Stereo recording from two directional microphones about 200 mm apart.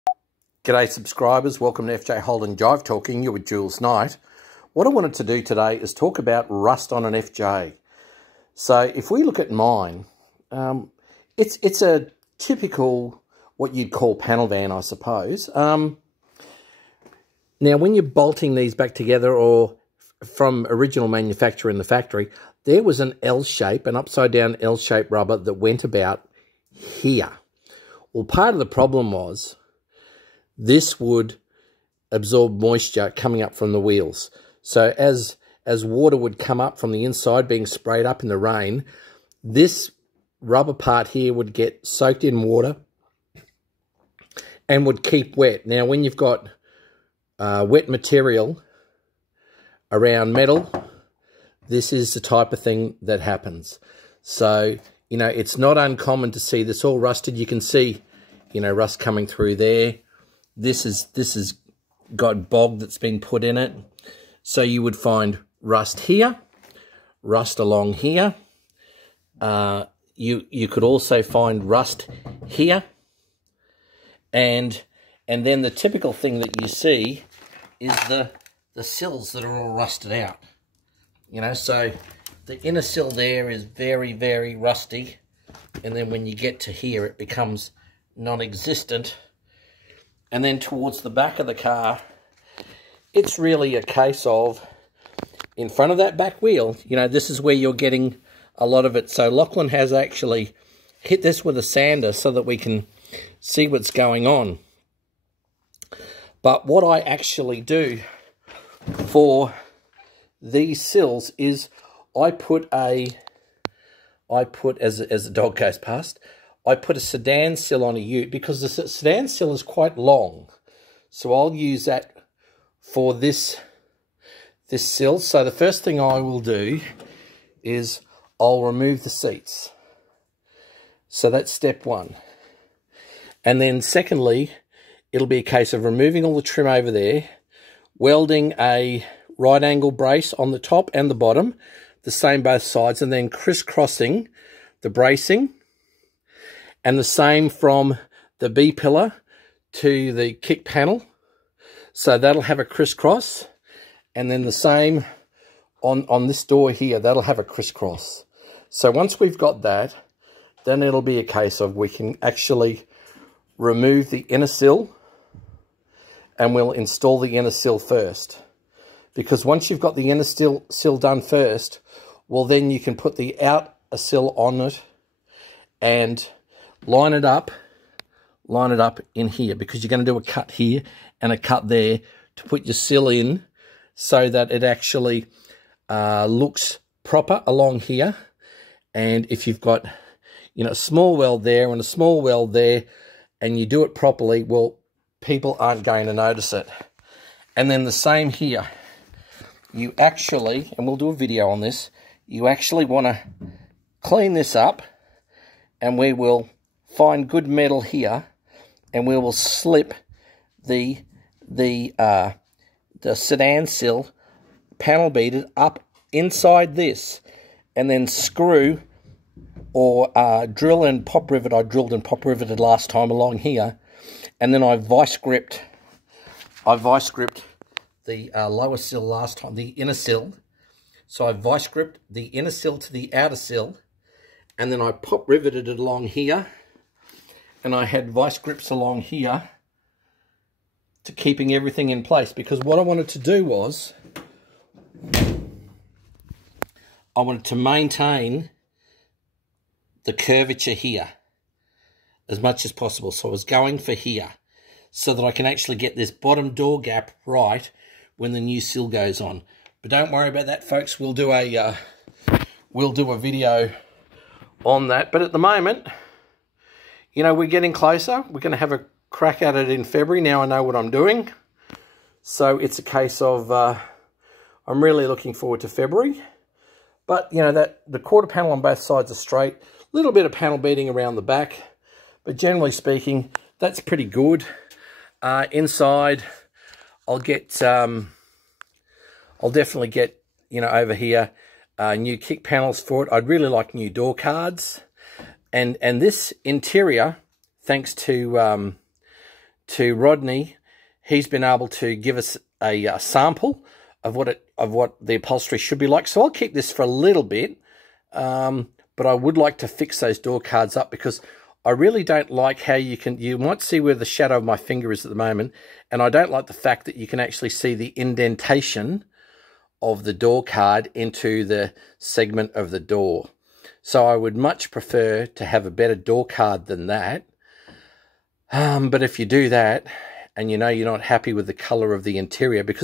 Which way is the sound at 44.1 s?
20° right (ahead or behind).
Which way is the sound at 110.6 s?
40° right (ahead or behind).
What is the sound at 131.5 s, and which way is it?
Speech, 20° right (ahead or behind).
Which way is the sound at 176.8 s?
20° right (ahead or behind).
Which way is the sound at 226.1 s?
15° right (ahead or behind).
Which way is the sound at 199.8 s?
30° right (ahead or behind).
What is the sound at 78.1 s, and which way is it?
Speech, 50° right (ahead or behind).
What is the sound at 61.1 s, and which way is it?
Speech, 25° right (ahead or behind).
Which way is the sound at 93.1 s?
35° right (ahead or behind).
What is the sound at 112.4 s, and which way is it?
Speech, 25° right (ahead or behind).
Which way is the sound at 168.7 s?
35° right (ahead or behind).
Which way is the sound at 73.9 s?
30° right (ahead or behind).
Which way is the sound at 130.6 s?
20° right (ahead or behind).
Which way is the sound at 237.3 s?
45° right (ahead or behind).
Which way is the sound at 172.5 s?
40° right (ahead or behind).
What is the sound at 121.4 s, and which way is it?
Speech, 55° right (ahead or behind).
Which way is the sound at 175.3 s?
30° right (ahead or behind).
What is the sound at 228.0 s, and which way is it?
Speech, 50° right (ahead or behind).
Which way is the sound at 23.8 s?
20° right (ahead or behind).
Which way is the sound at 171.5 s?
40° right (ahead or behind).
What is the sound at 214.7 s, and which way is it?
Speech, 30° right (ahead or behind).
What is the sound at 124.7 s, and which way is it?
Speech, 55° right (ahead or behind).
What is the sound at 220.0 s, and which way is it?
Speech, 25° right (ahead or behind).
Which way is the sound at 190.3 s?
10° right (ahead or behind).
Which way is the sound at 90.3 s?
30° right (ahead or behind).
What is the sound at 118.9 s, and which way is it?
Speech, 30° right (ahead or behind).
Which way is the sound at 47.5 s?
20° right (ahead or behind).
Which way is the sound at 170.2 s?
15° right (ahead or behind).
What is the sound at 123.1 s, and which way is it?
Speech, 60° right (ahead or behind).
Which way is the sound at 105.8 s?
35° right (ahead or behind).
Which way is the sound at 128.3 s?
15° right (ahead or behind).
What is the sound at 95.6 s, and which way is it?
Speech, 30° right (ahead or behind).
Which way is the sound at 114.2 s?
25° right (ahead or behind).